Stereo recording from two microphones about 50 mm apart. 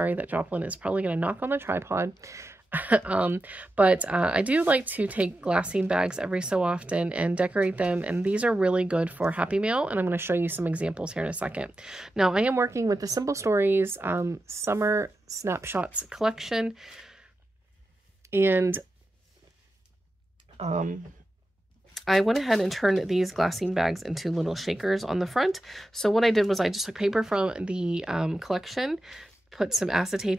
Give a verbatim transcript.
Sorry that Joplin is probably going to knock on the tripod. um, but uh, I do like to take glassine bags every so often and decorate them, and these are really good for Happy Mail, and I'm going to show you some examples here in a second. Now, I am working with the Simple Stories um, Summer Snapshots collection, and um, I went ahead and turned these glassine bags into little shakers on the front. So what I did was I just took paper from the um, collection, put some acetate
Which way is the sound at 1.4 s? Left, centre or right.
Right.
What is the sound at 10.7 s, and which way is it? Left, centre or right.
Speech, right.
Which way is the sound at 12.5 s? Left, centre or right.
Right.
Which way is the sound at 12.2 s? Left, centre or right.
Centre.